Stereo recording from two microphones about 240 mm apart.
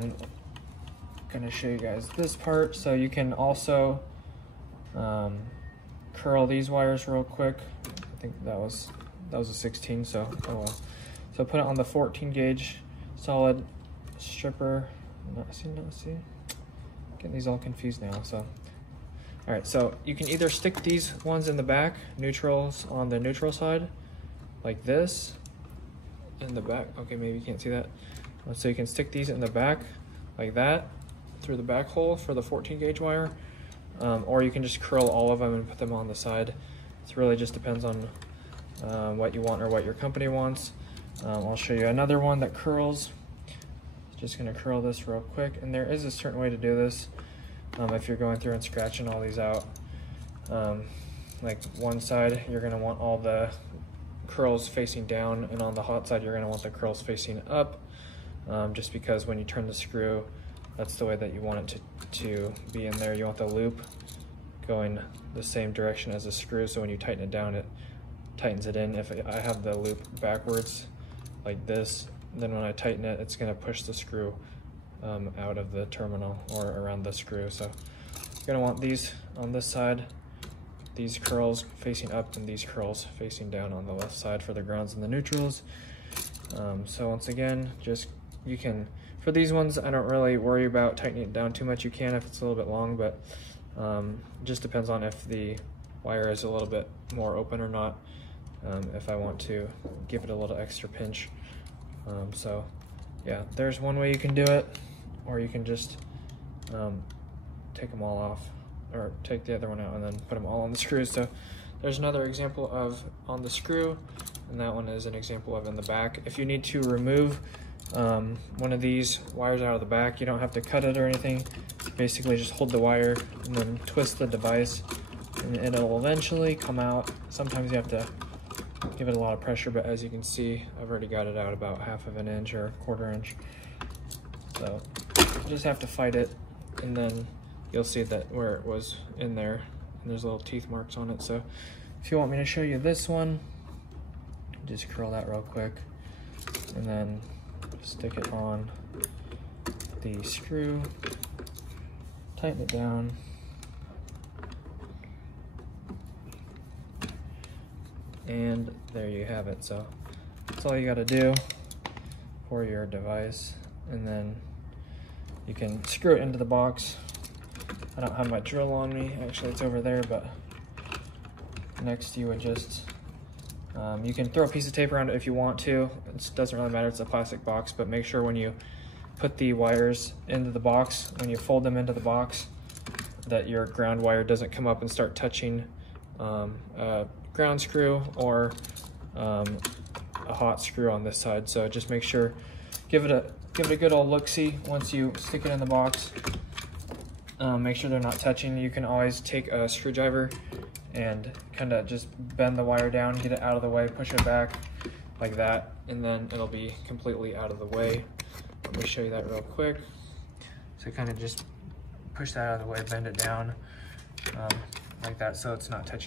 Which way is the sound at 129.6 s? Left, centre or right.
Right.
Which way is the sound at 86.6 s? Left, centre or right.
Right.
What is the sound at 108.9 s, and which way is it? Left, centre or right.
Speech, right.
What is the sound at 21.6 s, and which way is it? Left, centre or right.
Speech, right.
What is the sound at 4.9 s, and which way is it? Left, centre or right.
Speech, right.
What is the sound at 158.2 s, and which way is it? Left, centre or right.
Speech, right.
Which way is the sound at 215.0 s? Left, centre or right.
Centre.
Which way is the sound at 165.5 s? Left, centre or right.
Right.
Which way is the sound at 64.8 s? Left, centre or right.
Right.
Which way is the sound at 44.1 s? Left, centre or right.
Right.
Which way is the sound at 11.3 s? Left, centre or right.
Right.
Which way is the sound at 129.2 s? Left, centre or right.
Right.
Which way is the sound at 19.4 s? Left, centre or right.
Right.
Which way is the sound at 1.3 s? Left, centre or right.
Right.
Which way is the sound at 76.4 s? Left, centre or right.
Right.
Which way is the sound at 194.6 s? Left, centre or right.
Right.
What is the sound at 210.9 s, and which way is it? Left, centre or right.
Speech, centre.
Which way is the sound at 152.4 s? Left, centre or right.
Right.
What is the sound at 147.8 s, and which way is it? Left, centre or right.
Speech, right.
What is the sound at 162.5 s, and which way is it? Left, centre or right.
Speech, right.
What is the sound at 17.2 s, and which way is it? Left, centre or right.
Speech, right.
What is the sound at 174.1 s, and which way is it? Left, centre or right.
Speech, right.